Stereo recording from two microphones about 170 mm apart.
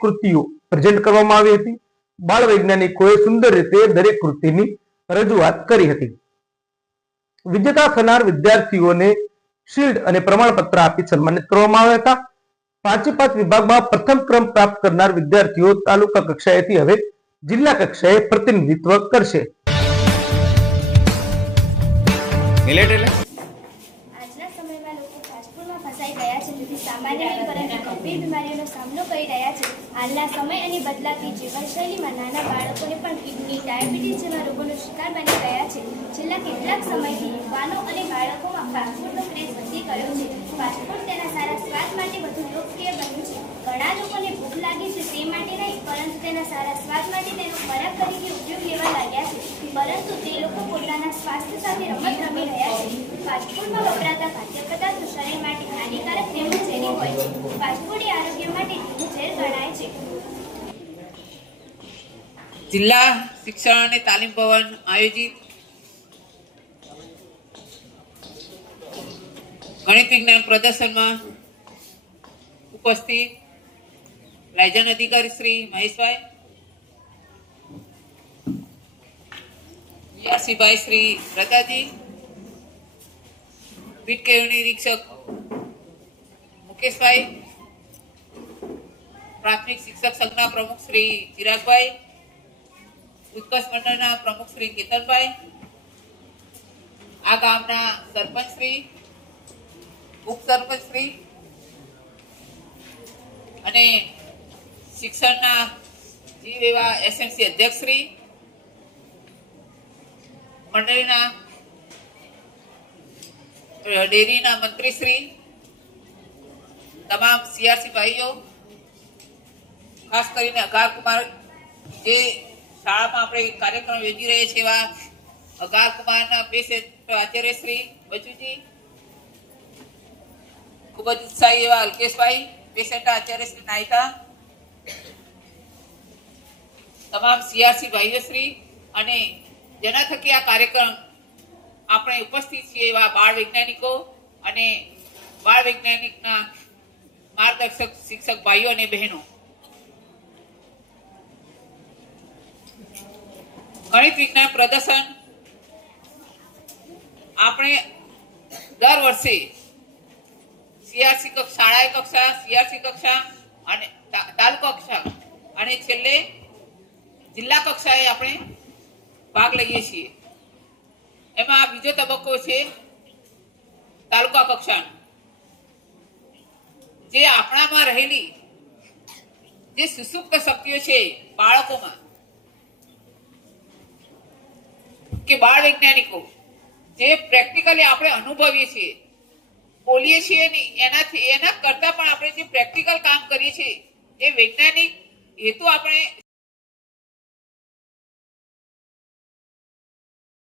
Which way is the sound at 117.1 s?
50° left (ahead or behind).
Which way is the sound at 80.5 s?
30° left (ahead or behind).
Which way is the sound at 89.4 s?
45° left (ahead or behind).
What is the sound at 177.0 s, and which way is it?
A woman's voice, 40° left (ahead or behind).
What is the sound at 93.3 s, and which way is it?
Speech, 40° left (ahead or behind).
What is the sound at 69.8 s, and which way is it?
Speech, 45° left (ahead or behind).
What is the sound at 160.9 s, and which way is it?
A woman's voice, 45° left (ahead or behind).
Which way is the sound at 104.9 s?
40° left (ahead or behind).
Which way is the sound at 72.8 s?
45° left (ahead or behind).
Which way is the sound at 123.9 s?
50° left (ahead or behind).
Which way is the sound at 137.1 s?
30° left (ahead or behind).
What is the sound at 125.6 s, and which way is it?
A man's voice, 45° left (ahead or behind).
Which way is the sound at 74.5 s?
45° left (ahead or behind).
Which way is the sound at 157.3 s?
45° left (ahead or behind).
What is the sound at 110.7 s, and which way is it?
A woman's voice, 45° left (ahead or behind).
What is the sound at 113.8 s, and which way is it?
A woman's voice, 50° left (ahead or behind).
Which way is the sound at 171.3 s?
35° left (ahead or behind).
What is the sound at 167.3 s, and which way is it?
A woman's voice, 40° left (ahead or behind).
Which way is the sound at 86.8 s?
50° left (ahead or behind).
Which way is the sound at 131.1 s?
25° left (ahead or behind).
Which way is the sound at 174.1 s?
40° left (ahead or behind).